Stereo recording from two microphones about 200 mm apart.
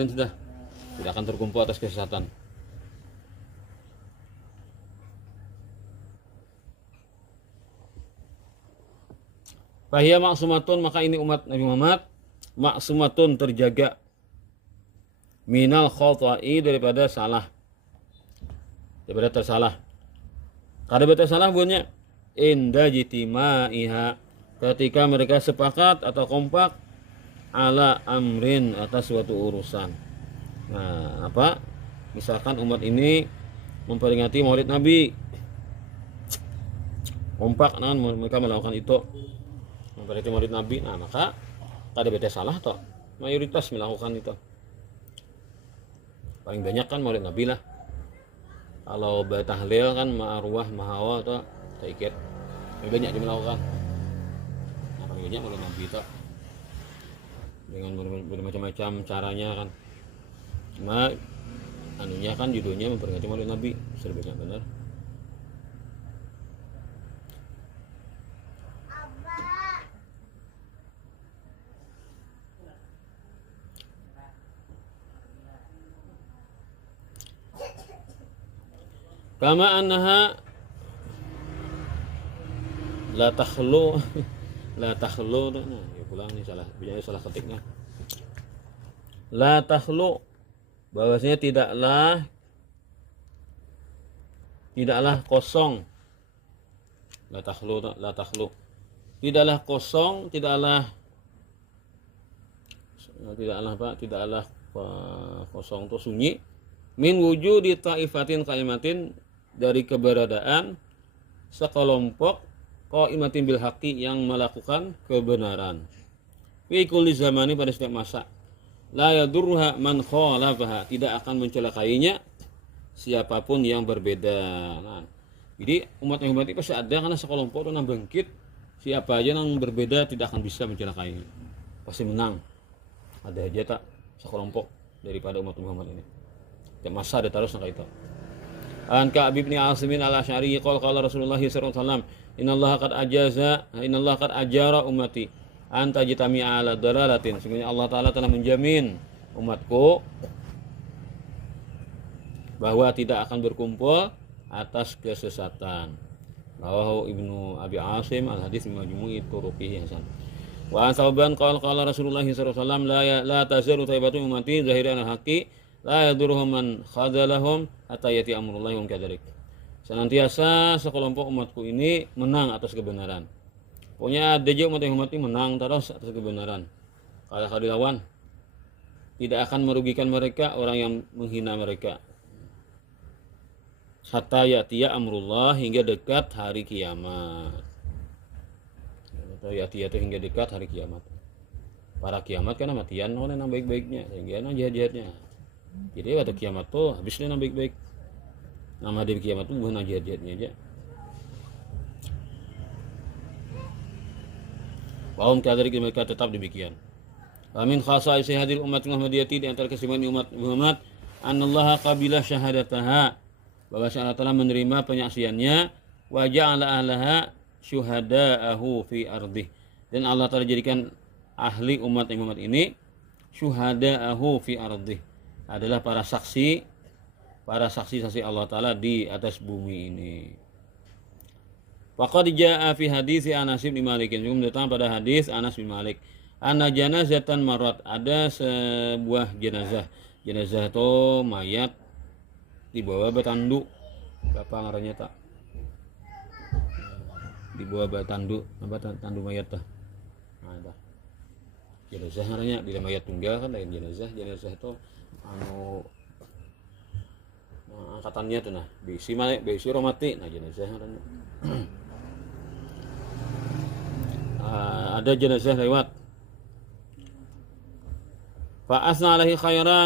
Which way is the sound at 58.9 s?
30° left (ahead or behind).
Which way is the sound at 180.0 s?
35° left (ahead or behind).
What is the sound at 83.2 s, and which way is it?
Speech, 35° left (ahead or behind).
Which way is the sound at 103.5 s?
35° left (ahead or behind).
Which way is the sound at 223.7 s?
45° left (ahead or behind).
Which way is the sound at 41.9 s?
35° left (ahead or behind).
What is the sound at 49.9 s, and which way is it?
A man's voice, 35° left (ahead or behind).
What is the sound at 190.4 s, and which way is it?
Speech, 35° left (ahead or behind).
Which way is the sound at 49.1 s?
35° left (ahead or behind).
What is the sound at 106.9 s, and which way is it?
A man's voice, 35° left (ahead or behind).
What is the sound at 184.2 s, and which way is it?
Speech, 30° left (ahead or behind).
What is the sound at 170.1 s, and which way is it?
A man's voice, 35° left (ahead or behind).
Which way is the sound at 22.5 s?
40° left (ahead or behind).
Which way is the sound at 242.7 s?
35° left (ahead or behind).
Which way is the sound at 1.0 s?
30° left (ahead or behind).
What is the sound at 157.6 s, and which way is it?
A man's voice, 35° left (ahead or behind).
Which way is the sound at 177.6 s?
35° left (ahead or behind).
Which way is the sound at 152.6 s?
40° left (ahead or behind).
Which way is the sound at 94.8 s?
45° left (ahead or behind).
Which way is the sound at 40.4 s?
30° left (ahead or behind).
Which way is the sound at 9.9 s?
40° left (ahead or behind).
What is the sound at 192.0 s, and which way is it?
Speech, 35° left (ahead or behind).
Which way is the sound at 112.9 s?
40° left (ahead or behind).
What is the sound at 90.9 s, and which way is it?
Speech, 45° left (ahead or behind).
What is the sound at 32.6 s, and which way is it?
A man's voice, 40° left (ahead or behind).